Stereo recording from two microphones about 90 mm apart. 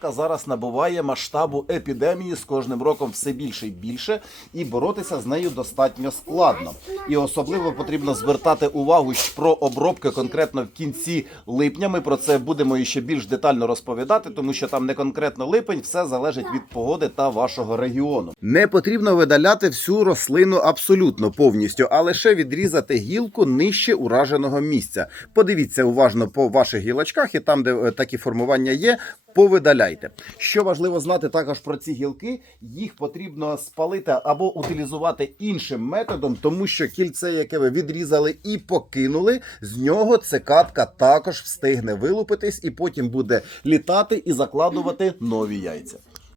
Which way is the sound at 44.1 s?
75° right (ahead or behind).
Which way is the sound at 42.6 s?
45° right (ahead or behind).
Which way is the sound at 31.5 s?
25° right (ahead or behind).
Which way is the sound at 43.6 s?
90° right.